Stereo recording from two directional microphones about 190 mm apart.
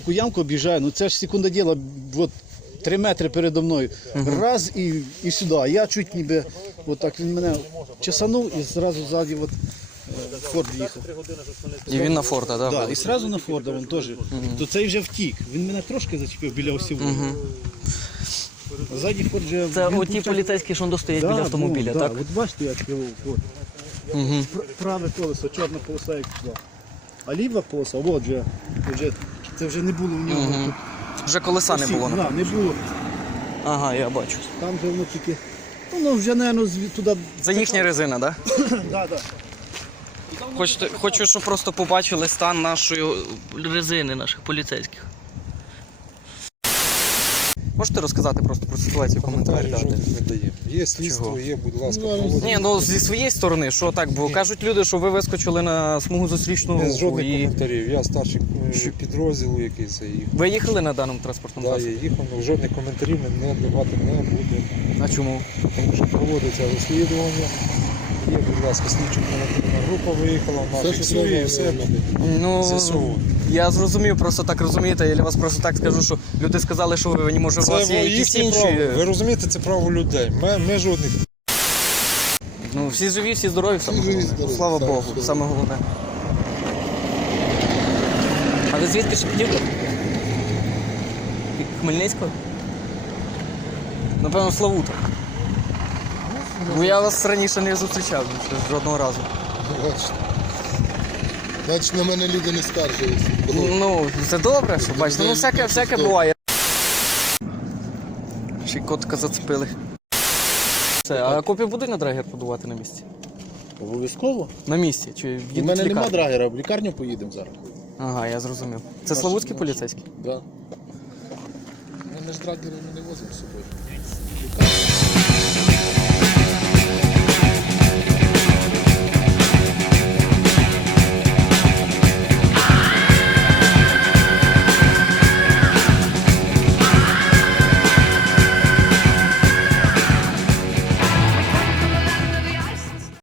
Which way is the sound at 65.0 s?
25° left (ahead or behind).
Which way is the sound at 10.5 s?
55° left (ahead or behind).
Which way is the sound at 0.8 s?
50° left (ahead or behind).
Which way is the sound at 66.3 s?
55° left (ahead or behind).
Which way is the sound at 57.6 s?
50° left (ahead or behind).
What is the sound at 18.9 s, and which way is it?
Speech, 65° left (ahead or behind).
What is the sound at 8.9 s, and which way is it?
Speech, 60° left (ahead or behind).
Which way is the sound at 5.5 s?
55° left (ahead or behind).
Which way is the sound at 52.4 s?
25° left (ahead or behind).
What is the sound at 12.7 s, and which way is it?
Speech, 65° left (ahead or behind).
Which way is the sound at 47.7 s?
15° left (ahead or behind).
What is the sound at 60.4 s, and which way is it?
Speech, 20° left (ahead or behind).